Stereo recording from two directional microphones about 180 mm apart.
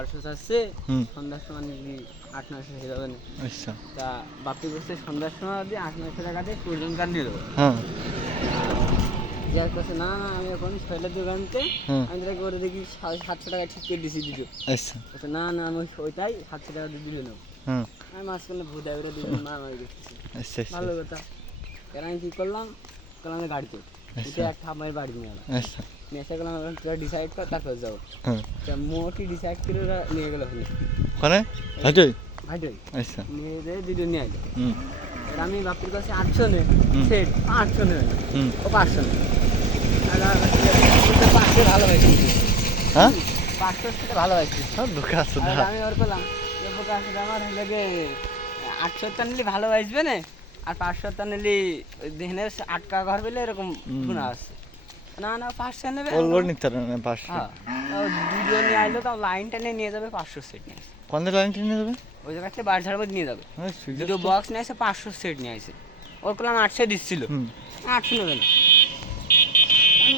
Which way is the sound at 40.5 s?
45° right (ahead or behind).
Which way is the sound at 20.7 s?
20° left (ahead or behind).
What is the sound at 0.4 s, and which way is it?
Speech, 25° left (ahead or behind).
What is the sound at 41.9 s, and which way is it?
Vehicle, 55° left (ahead or behind).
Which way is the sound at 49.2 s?
15° left (ahead or behind).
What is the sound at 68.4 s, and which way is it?
Vehicle, 60° left (ahead or behind).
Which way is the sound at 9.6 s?
35° left (ahead or behind).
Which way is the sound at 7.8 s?
30° right (ahead or behind).